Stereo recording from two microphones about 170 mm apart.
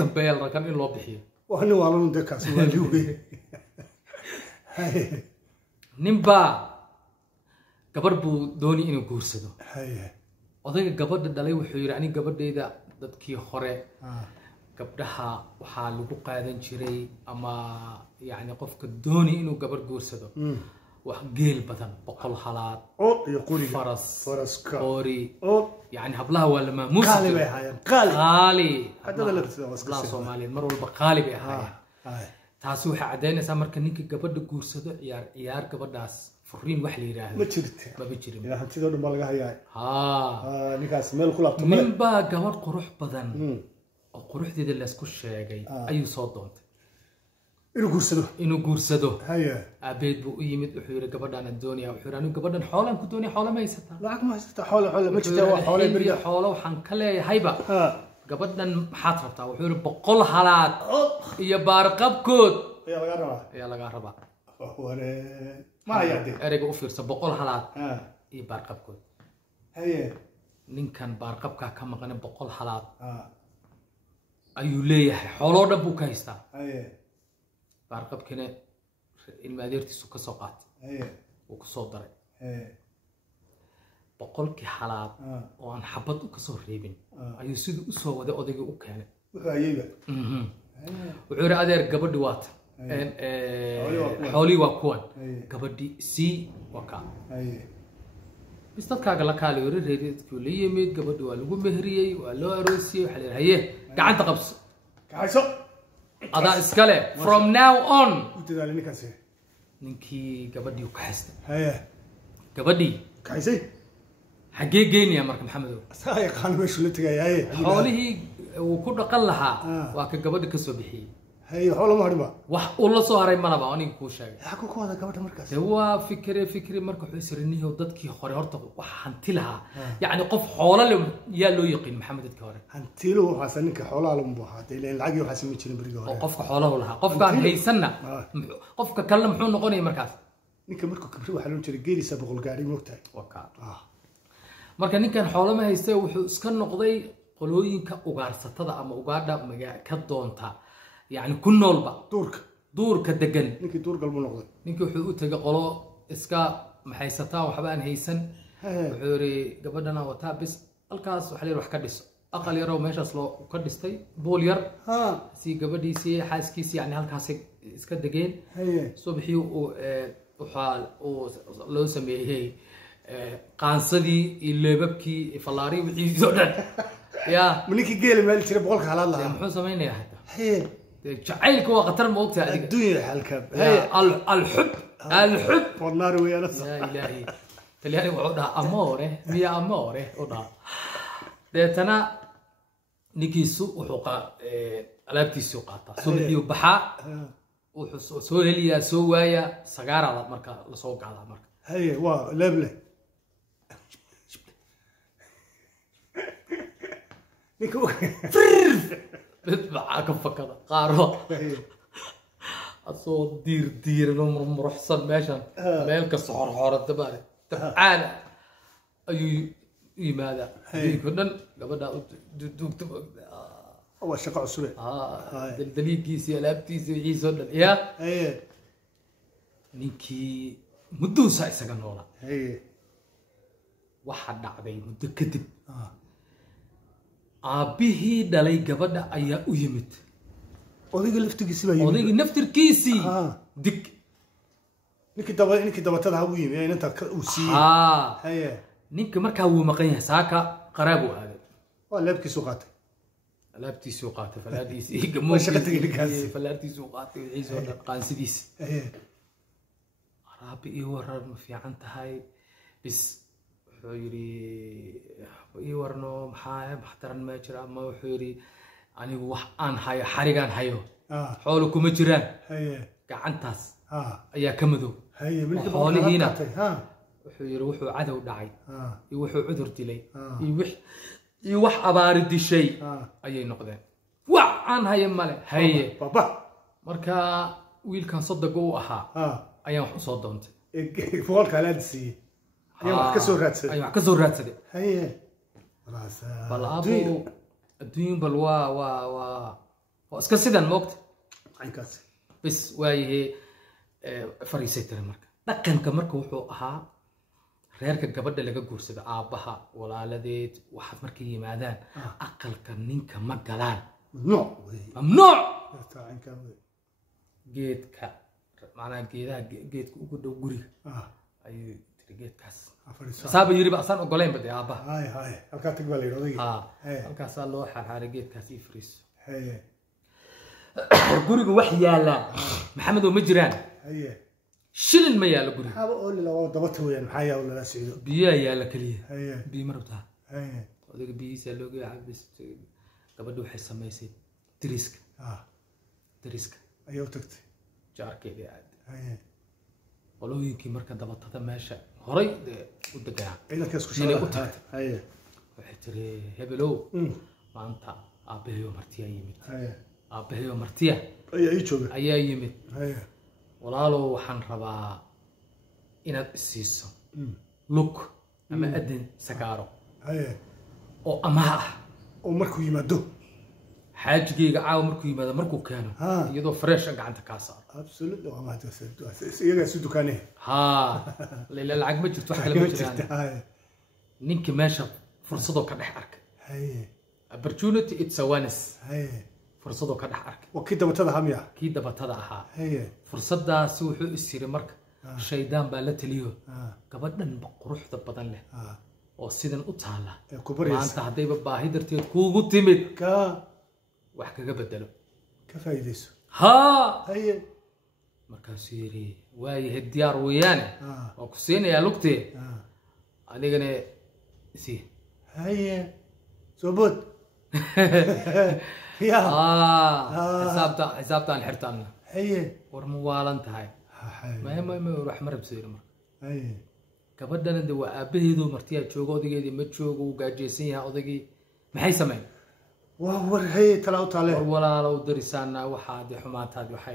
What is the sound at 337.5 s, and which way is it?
Speech, 10° left (ahead or behind).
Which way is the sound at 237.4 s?
5° right (ahead or behind).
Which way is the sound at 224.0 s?
5° left (ahead or behind).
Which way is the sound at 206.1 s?
15° left (ahead or behind).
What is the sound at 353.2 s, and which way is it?
Speech, centre (ahead or behind).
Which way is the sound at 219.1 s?
10° right (ahead or behind).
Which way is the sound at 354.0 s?
10° right (ahead or behind).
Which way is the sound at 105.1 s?
5° left (ahead or behind).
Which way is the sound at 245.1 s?
Centre (ahead or behind).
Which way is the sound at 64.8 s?
5° left (ahead or behind).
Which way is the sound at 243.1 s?
5° left (ahead or behind).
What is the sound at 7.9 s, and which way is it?
A man's voice, 10° right (ahead or behind).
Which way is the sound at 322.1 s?
10° right (ahead or behind).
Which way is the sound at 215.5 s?
15° right (ahead or behind).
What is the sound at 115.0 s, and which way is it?
Speech, 10° right (ahead or behind).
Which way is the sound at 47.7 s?
15° left (ahead or behind).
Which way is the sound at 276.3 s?
10° left (ahead or behind).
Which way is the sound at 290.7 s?
10° left (ahead or behind).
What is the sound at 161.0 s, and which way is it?
A man's voice, 10° right (ahead or behind).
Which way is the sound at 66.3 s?
10° right (ahead or behind).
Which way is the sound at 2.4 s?
10° right (ahead or behind).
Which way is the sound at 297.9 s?
5° right (ahead or behind).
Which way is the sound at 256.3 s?
10° right (ahead or behind).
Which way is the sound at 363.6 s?
10° right (ahead or behind).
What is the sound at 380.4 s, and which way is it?
A man's voice, 10° right (ahead or behind).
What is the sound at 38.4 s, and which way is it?
Speech, 20° right (ahead or behind).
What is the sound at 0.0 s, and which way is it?
A man's voice, 10° right (ahead or behind).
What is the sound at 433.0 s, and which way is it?
A man's voice, 10° left (ahead or behind).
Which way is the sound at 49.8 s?
10° right (ahead or behind).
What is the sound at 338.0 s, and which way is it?
Speech, 5° right (ahead or behind).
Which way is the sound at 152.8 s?
10° right (ahead or behind).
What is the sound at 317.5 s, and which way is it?
Speech, 10° right (ahead or behind).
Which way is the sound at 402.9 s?
5° left (ahead or behind).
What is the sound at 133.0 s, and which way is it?
Speech, 5° right (ahead or behind).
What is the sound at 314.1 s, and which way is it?
Speech, 5° left (ahead or behind).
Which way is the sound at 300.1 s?
10° right (ahead or behind).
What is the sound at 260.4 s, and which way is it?
Speech, 5° right (ahead or behind).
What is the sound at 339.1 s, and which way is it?
A man's voice, 5° left (ahead or behind).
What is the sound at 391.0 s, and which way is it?
Speech, centre (ahead or behind).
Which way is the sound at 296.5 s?
10° right (ahead or behind).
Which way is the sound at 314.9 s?
5° right (ahead or behind).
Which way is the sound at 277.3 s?
5° right (ahead or behind).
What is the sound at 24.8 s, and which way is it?
Speech, 10° right (ahead or behind).